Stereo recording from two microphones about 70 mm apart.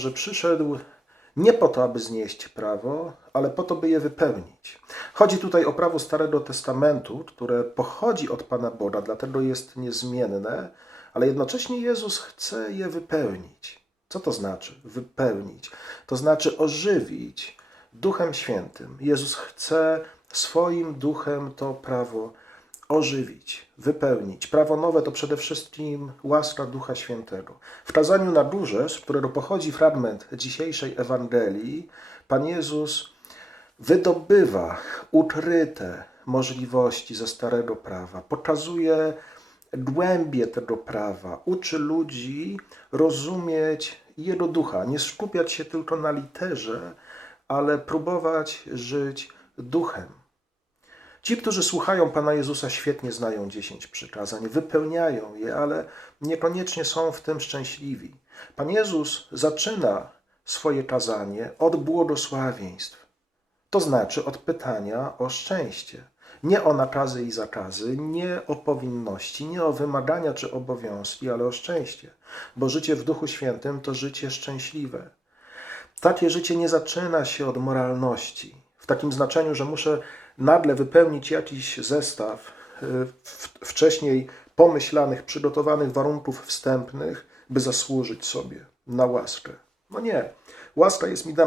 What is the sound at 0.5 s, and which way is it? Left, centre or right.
Speech, left.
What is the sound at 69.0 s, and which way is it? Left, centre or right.
Speech, left.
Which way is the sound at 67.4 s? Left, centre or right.
Left.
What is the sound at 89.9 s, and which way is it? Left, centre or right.
Speech, left.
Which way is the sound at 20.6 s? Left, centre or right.
Left.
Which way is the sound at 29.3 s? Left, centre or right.
Left.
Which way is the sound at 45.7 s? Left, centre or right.
Left.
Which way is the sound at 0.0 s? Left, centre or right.
Left.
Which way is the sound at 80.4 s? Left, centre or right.
Left.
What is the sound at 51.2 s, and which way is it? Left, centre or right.
Speech, left.